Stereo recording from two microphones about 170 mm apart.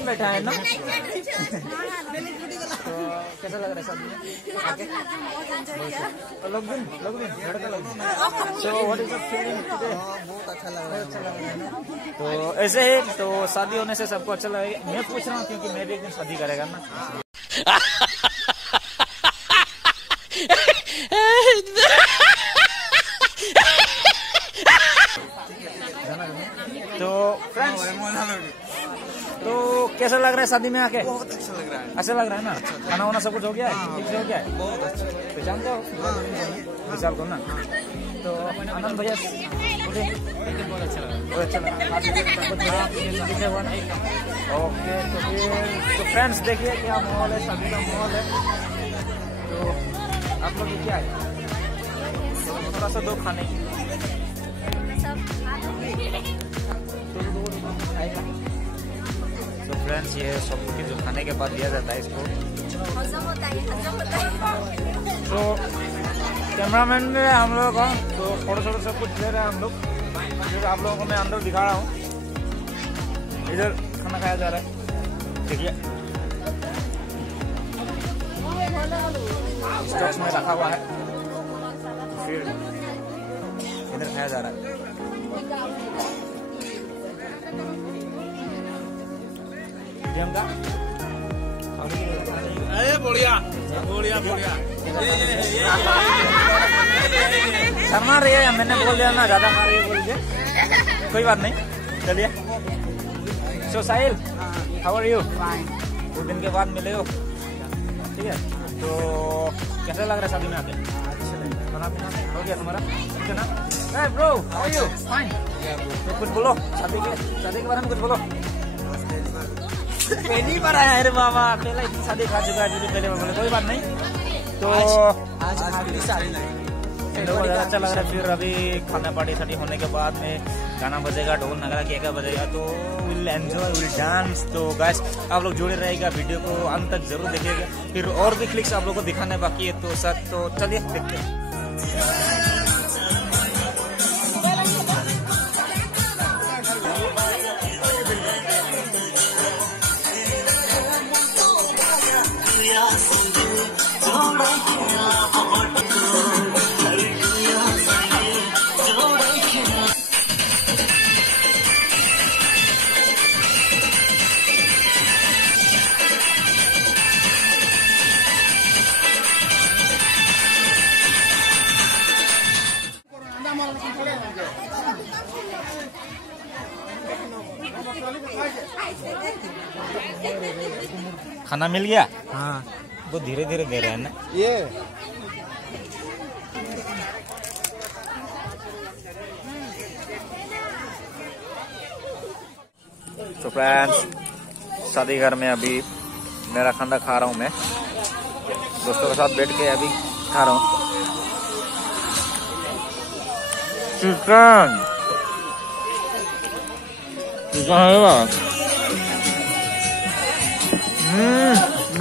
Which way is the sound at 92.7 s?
35° right (ahead or behind).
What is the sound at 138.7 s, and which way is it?
Speech, 5° left (ahead or behind).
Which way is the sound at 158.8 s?
35° right (ahead or behind).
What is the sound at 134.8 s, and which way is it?
Speech, 5° left (ahead or behind).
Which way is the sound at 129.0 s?
10° left (ahead or behind).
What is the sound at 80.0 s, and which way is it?
Speech, 20° left (ahead or behind).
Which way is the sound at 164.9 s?
45° left (ahead or behind).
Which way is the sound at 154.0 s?
20° left (ahead or behind).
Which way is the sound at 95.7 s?
15° right (ahead or behind).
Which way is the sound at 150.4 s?
65° left (ahead or behind).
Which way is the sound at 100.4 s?
70° right (ahead or behind).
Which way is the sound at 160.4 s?
45° left (ahead or behind).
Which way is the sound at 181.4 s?
Centre (ahead or behind).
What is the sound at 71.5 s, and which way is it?
Speech, centre (ahead or behind).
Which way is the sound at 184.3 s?
35° right (ahead or behind).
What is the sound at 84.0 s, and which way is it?
Speech, 15° left (ahead or behind).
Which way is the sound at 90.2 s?
30° left (ahead or behind).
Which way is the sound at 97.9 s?
15° left (ahead or behind).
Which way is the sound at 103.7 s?
10° left (ahead or behind).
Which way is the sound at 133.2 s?
15° left (ahead or behind).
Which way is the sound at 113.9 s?
15° left (ahead or behind).